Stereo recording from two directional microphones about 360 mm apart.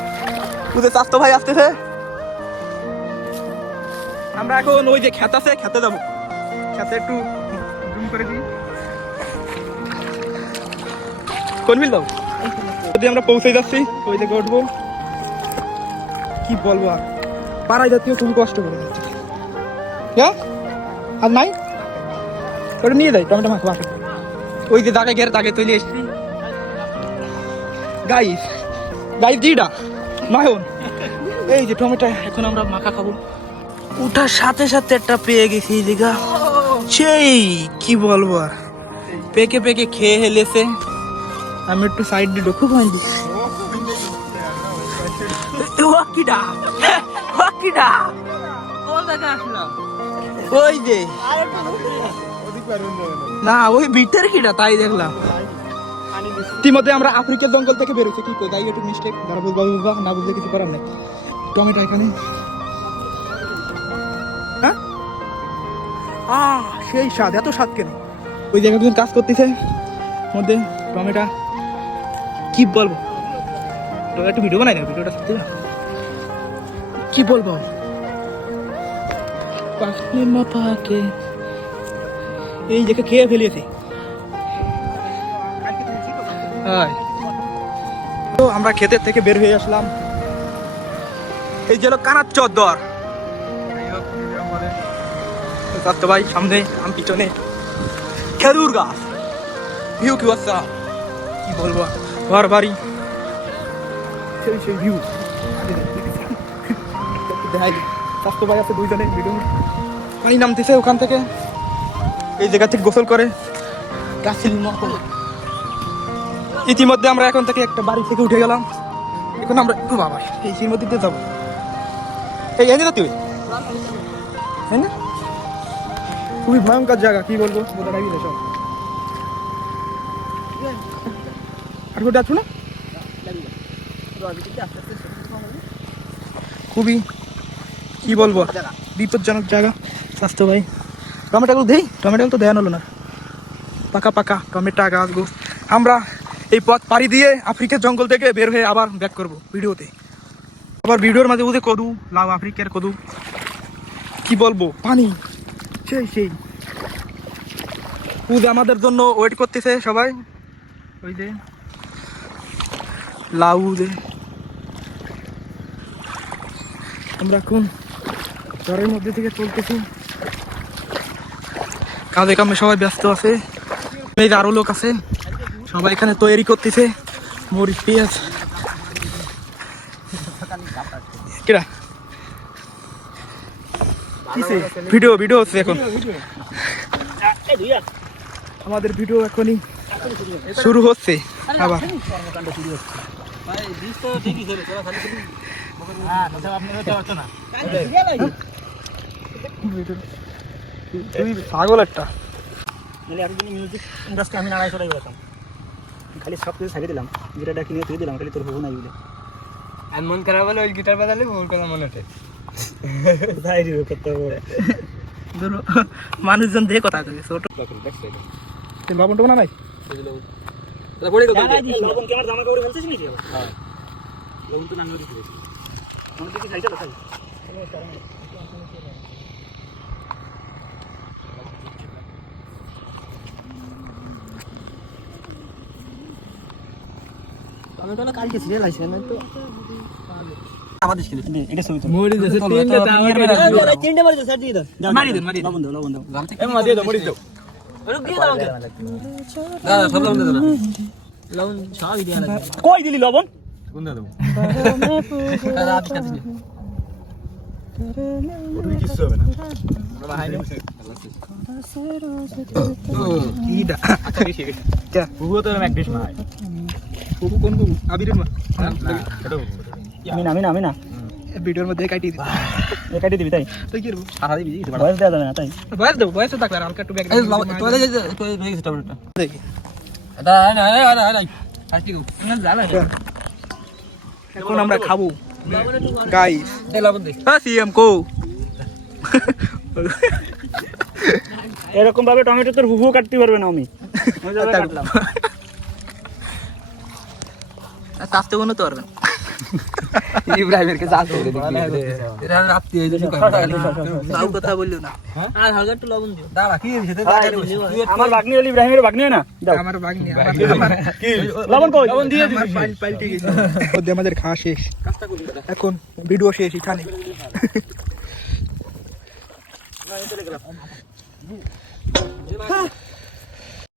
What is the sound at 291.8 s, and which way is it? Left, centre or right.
Speech, right.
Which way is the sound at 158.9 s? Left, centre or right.
Centre.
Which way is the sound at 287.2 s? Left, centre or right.
Centre.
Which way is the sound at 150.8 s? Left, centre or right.
Centre.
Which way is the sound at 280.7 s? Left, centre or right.
Centre.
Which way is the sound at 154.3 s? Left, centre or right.
Centre.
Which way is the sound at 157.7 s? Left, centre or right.
Right.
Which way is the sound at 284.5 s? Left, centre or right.
Centre.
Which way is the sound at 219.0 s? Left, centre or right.
Right.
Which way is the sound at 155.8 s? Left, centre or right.
Centre.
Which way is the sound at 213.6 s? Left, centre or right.
Centre.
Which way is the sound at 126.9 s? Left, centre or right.
Centre.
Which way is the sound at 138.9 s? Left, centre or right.
Centre.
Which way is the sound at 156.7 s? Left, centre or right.
Centre.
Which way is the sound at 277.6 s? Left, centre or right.
Centre.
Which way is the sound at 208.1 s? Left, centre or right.
Centre.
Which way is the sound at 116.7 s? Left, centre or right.
Centre.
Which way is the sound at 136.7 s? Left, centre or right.
Centre.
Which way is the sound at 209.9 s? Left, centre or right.
Centre.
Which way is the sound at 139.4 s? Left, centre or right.
Centre.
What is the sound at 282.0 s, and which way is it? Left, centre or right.
Speech, right.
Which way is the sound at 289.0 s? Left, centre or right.
Centre.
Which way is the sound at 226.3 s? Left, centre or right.
Centre.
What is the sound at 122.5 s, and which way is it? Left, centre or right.
Speech, centre.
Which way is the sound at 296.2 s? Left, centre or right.
Centre.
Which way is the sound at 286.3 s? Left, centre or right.
Right.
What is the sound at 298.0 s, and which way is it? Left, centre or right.
Speech, centre.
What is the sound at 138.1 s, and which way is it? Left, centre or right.
Speech, centre.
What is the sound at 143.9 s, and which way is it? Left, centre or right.
Speech, centre.